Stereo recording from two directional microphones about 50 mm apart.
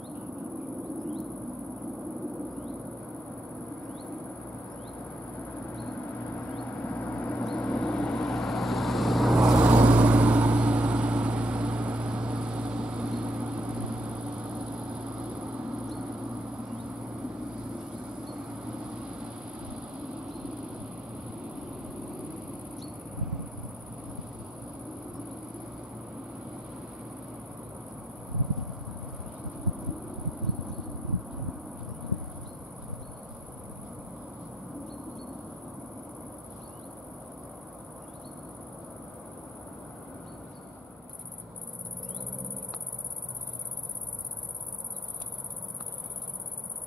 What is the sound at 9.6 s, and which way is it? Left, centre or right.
Vehicle, right.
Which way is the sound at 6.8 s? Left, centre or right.
Left.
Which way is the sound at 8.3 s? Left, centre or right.
Centre.